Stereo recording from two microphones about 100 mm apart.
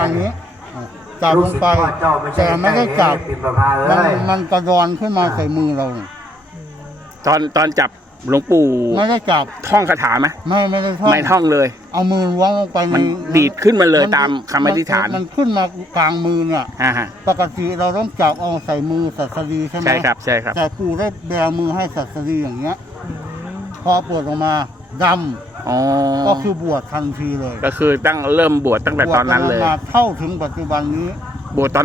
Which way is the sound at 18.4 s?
45° right (ahead or behind).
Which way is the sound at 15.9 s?
45° right (ahead or behind).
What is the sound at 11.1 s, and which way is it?
Speech, 30° right (ahead or behind).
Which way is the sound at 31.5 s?
25° right (ahead or behind).